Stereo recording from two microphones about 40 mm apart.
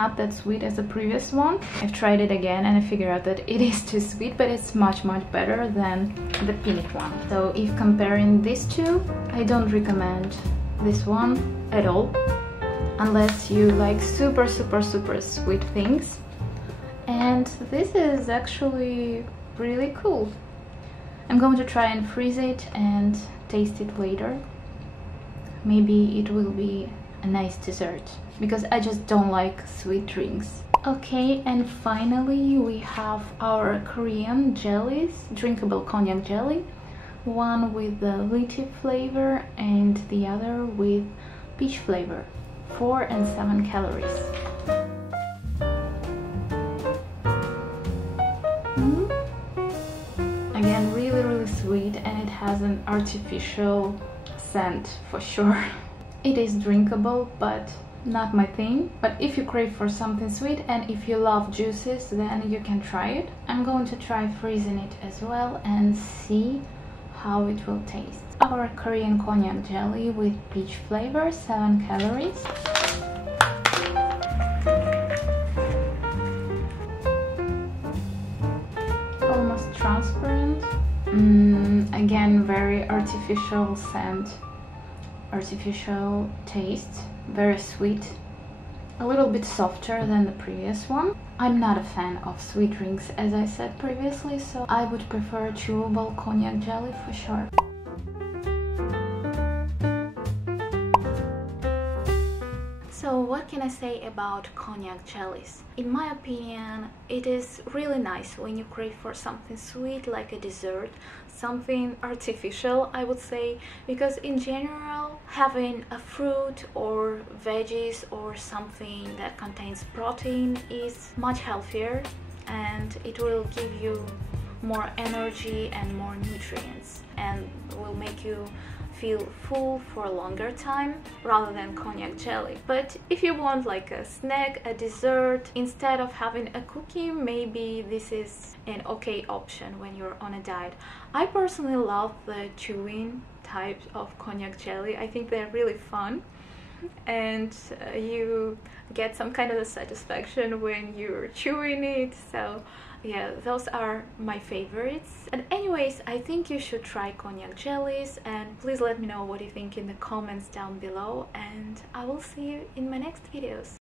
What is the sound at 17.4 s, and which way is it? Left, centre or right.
A woman's voice, left.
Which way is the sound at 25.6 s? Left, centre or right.
Left.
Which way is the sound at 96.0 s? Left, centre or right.
Right.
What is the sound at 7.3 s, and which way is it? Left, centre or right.
Speech, centre.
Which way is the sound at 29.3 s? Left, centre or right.
Centre.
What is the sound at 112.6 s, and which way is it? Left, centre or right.
A woman's voice, centre.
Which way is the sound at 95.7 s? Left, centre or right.
Right.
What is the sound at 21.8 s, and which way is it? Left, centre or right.
A woman's voice, centre.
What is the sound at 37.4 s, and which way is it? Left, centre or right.
A woman's voice, left.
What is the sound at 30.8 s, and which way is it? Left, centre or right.
A woman's voice, left.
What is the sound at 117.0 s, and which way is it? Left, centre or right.
Speech, centre.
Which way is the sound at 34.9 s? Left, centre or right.
Left.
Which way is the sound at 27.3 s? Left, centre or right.
Left.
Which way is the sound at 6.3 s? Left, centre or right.
Left.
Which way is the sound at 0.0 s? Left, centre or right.
Left.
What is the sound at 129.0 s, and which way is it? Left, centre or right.
A woman's voice, centre.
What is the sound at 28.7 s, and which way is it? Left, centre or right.
A woman's voice, left.